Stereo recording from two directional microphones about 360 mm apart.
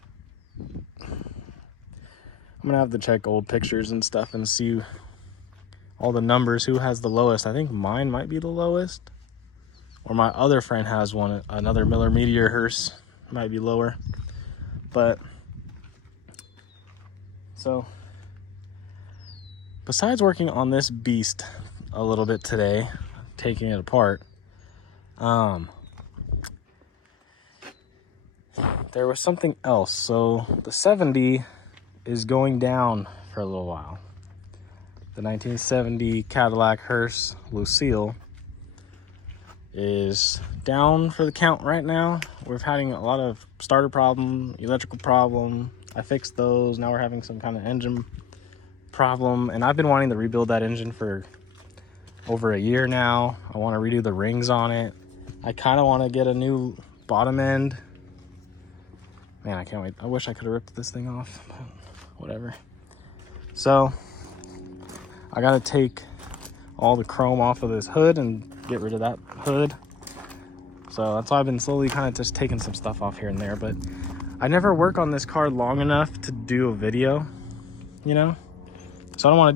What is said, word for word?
I'm gonna have to check old pictures and stuff and see all the numbers, who has the lowest. I think mine might be the lowest, or my other friend has one, another Miller Meteor hearse might be lower. But so besides working on this beast a little bit today, taking it apart, um there was something else. So the seventy is going down for a little while. The nineteen seventy Cadillac hearse Lucille is down for the count right now. We're having a lot of starter problem, electrical problem. I fixed those. Now we're having some kind of engine problem, and I've been wanting to rebuild that engine for over a year now. I want to redo the rings on it. I kind of want to get a new bottom end. Man, I can't wait. I wish I could have ripped this thing off, but whatever. So I gotta take all the chrome off of this hood and get rid of that hood. So that's why I've been slowly kind of just taking some stuff off here and there. But I never work on this car long enough to do a video, you know? So I don't want to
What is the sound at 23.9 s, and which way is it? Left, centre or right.
Speech, centre.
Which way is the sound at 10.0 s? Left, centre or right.
Left.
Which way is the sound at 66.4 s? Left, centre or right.
Centre.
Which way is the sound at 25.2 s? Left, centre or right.
Centre.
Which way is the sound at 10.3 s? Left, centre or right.
Centre.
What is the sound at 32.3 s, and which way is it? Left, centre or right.
Speech, centre.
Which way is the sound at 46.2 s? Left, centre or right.
Left.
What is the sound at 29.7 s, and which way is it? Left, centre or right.
Speech, left.